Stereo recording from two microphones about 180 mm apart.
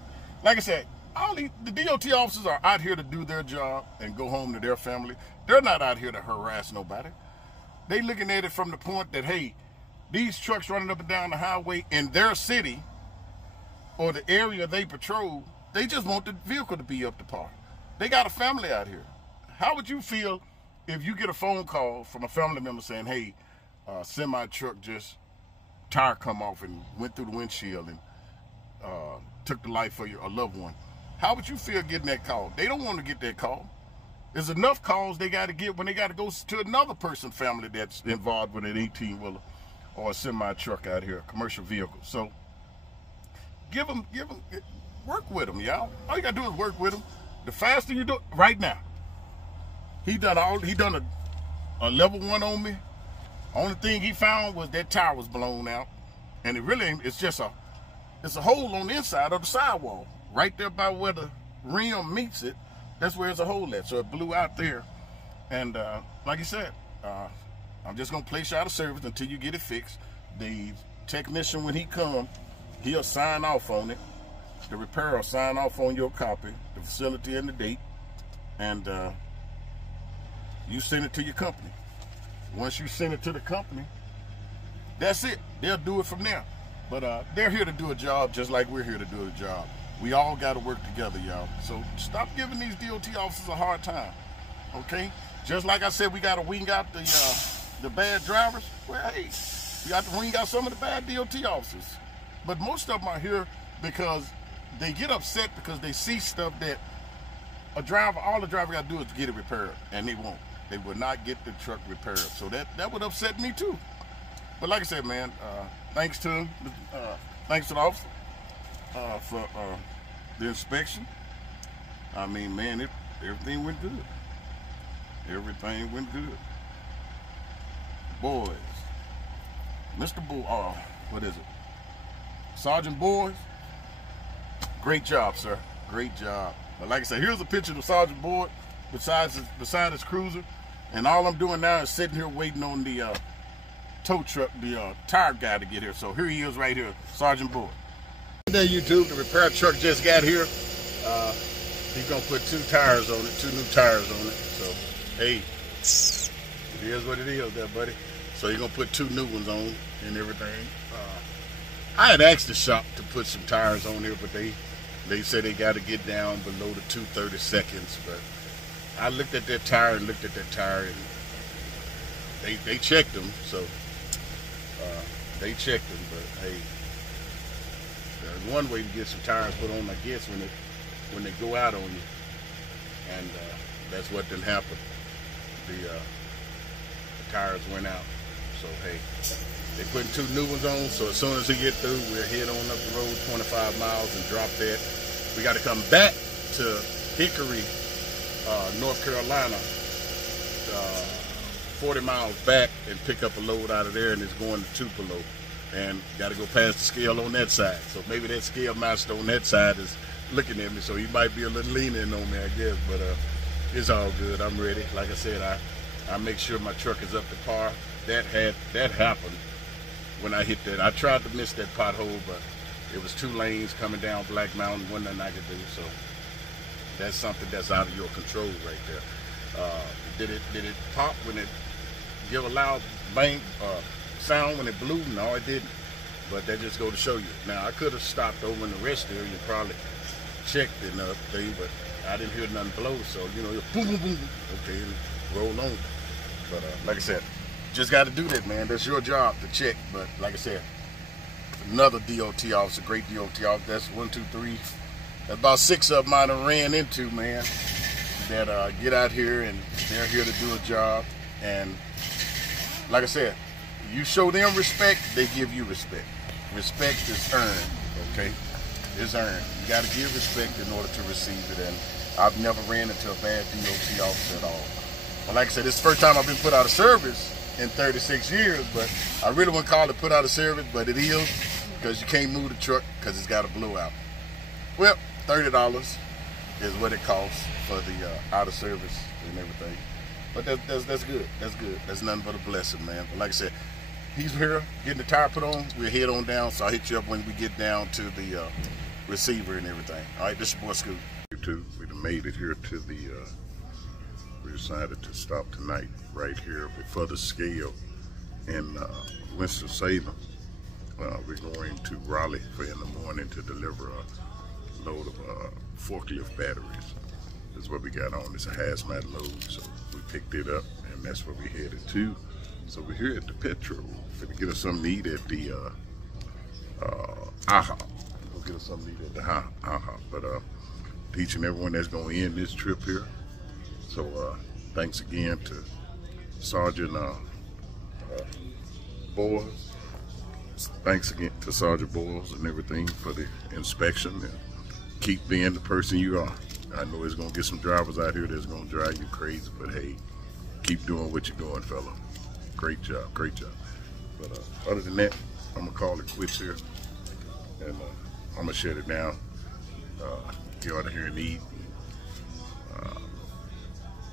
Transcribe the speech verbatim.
Like I said, all the, the D O T officers are out here to do their job and go home to their family. They're not out here to harass nobody. They looking at it from the point that, hey, these trucks running up and down the highway in their city or the area they patrol, they just want the vehicle to be up to par. They got a family out here. How would you feel if you get a phone call from a family member saying, hey, uh, semi-truck just tire come off and went through the windshield and uh, took the life of your a loved one? How would you feel getting that call? They don't want to get that call. There's enough calls they got to get when they got to go to another person's family that's involved with an eighteen-wheeler or a semi-truck out here, a commercial vehicle. So give them, give them, work with them, y'all. All you got to do is work with them. The faster you do it, right now, he done all, he done a, a level one on me. Only thing he found was that tire was blown out. And it really ain't, it's just a, it's a hole on the inside of the sidewall. Right there by where the rim meets it, that's where there's a hole at. So it blew out there. And uh, like I said, uh, I'm just gonna place you out of service until you get it fixed. The technician, when he comes, he'll sign off on it. The repairer will sign off on your copy, the facility and the date. And uh, you send it to your company. Once you send it to the company, that's it. They'll do it from there. But uh, they're here to do a job just like we're here to do a job. We all got to work together, y'all. So stop giving these D O T officers a hard time, okay? Just like I said, we got to weed out the uh, the bad drivers. Well, hey, we got to weed out some of the bad D O T officers. But most of them are here because they get upset because they see stuff that a driver, all the driver got to do is get it repaired, and they won't. They will not get the truck repaired. So that, that would upset me too. But like I said, man, uh, thanks to uh, thanks to the officer uh, for uh, the inspection. I mean, man, it, everything went good. Everything went good. Boys, Mister Bo, uh, what is it? Sergeant Boys, great job, sir. Great job. But like I said, here's a picture of Sergeant Boyd besides his, beside his cruiser. And all I'm doing now is sitting here waiting on the uh, tow truck, the uh, tire guy to get here. So here he is right here, Sergeant Boyd. Good day, YouTube. The repair truck just got here. Uh, he's gonna put two tires on it, two new tires on it. So, hey, it is what it is there, buddy. So he's gonna put two new ones on and everything. Uh, I had asked the shop to put some tires on here, but they they said they got to get down below the two thirty seconds. But I looked at that tire and looked at that tire, and they they checked them. So uh, they checked them, but hey, there's one way to get some tires put on, I guess, when they when they go out on you. and uh, that's what didn't happen. The, uh, the tires went out. So hey, they putting two new ones on. So as soon as we get through, we'll head on up the road twenty-five miles and drop that. We got to come back to Hickory, uh, North Carolina, uh, forty miles back, and pick up a load out of there, and it's going to Tupelo. And got to go past the scale on that side. So maybe that scale master on that side is looking at me, so he might be a little leaning on me, I guess. But uh, it's all good. I'm ready. Like I said, I I make sure my truck is up to par. That had that happened when I hit that. I tried to miss that pothole, but it was two lanes coming down Black Mountain. Wasn't nothing I could do. So that's something that's out of your control right there. Uh, did it did it pop when it give a loud bang? Uh, sound when it blew? No, it didn't. But that just go to show you. Now I could have stopped over in the rest area and probably checked it and other thing, but I didn't hear nothing blow. So you know, boom, boom, boom. Okay, roll on. But uh, like I said, just got to do that, man. That's your job to check. But like I said, another D O T officer, great D O T officer. That's one, two, three. That's about six of them I done ran into, man. That uh, get out here and they're here to do a job. And like I said, you show them respect, they give you respect. Respect is earned, okay? It's earned. You got to give respect in order to receive it, and I've never ran into a bad D O T officer at all. But like I said, this is the first time I've been put out of service in thirty-six years, but I really wouldn't call it put out of service, but it is, because you can't move the truck because it's got a blowout. Well, thirty dollars is what it costs for the uh, out of service and everything. But that, that's, that's good. That's good. That's nothing but a blessing, man. But like I said, he's here getting the tire put on. We'll head on down, so I'll hit you up when we get down to the uh, receiver and everything. All right, this is your boy Scoot. YouTube, we done made it here to the, uh, we decided to stop tonight right here before the scale in uh, Winston-Salem. Uh, we're going to Raleigh for in the morning to deliver a load of uh, forklift batteries. This is what we got on. It's a hazmat load, so we picked it up, and that's where we headed to. So we're here at the Petro, finna get us something to eat at the uh, uh, IHOP. We'll get us something to eat at the IHOP. But uh, teaching everyone that's going to end this trip here. So uh, thanks again to Sergeant uh, uh, Boyles. Thanks again to Sergeant Boyles and everything for the inspection. And keep being the person you are. I know there's going to get some drivers out here that's going to drive you crazy, but hey, keep doing what you're doing, fella. Great job, great job. But uh, other than that, I'm going to call it quits here. And uh, I'm going to shut it down. Uh, get out of here and eat.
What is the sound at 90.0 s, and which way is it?
Speech, 5° right (ahead or behind).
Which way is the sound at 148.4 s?
Centre (ahead or behind).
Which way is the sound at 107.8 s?
Centre (ahead or behind).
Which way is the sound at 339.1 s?
5° right (ahead or behind).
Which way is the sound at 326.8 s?
Centre (ahead or behind).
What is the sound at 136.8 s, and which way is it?
Speech, centre (ahead or behind).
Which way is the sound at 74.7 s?
10° right (ahead or behind).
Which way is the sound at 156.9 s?
5° left (ahead or behind).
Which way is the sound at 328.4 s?
20° right (ahead or behind).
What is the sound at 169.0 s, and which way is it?
Speech, centre (ahead or behind).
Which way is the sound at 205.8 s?
10° right (ahead or behind).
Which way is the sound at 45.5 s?
5° right (ahead or behind).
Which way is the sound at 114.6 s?
Centre (ahead or behind).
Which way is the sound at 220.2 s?
10° right (ahead or behind).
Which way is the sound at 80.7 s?
10° right (ahead or behind).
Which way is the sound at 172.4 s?
5° right (ahead or behind).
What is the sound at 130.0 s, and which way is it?
Speech, 10° right (ahead or behind).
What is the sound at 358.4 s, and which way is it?
Speech, centre (ahead or behind).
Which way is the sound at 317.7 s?
Centre (ahead or behind).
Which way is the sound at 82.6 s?
Centre (ahead or behind).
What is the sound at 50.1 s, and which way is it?
A man's voice, 10° right (ahead or behind).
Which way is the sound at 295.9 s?
5° right (ahead or behind).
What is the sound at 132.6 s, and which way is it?
Speech, 25° right (ahead or behind).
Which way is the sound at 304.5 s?
Centre (ahead or behind).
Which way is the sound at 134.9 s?
10° right (ahead or behind).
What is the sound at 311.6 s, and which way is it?
Speech, centre (ahead or behind).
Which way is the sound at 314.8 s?
5° right (ahead or behind).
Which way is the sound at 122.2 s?
5° right (ahead or behind).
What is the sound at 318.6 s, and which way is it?
Speech, centre (ahead or behind).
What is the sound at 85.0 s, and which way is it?
Speech, centre (ahead or behind).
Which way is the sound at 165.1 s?
5° right (ahead or behind).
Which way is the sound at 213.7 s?
10° right (ahead or behind).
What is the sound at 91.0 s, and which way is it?
A man's voice, 5° right (ahead or behind).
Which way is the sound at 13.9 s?
5° right (ahead or behind).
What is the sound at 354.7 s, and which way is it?
Speech, 10° right (ahead or behind).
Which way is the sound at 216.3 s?
5° right (ahead or behind).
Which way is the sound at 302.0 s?
Centre (ahead or behind).